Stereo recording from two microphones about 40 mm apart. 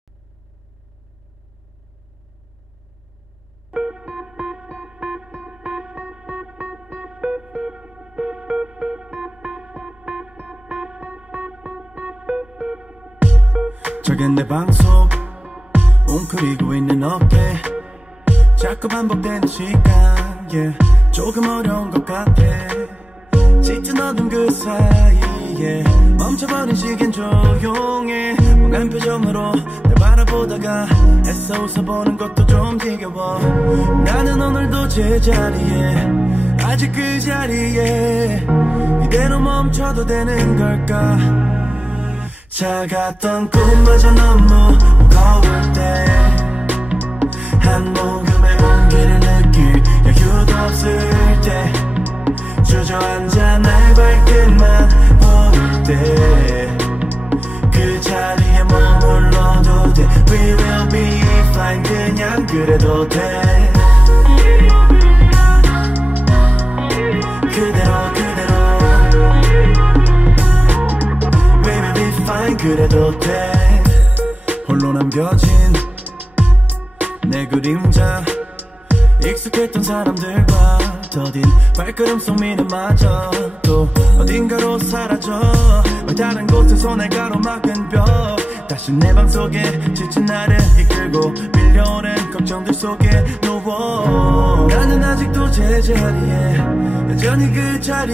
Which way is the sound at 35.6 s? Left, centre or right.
Right.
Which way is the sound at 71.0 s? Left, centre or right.
Right.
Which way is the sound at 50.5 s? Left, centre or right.
Right.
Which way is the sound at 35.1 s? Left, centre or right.
Right.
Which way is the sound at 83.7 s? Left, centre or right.
Right.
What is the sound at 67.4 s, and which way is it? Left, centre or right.
Music, right.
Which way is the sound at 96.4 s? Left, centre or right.
Right.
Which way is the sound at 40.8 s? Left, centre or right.
Right.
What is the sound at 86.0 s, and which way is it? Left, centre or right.
Music, right.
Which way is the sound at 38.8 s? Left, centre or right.
Right.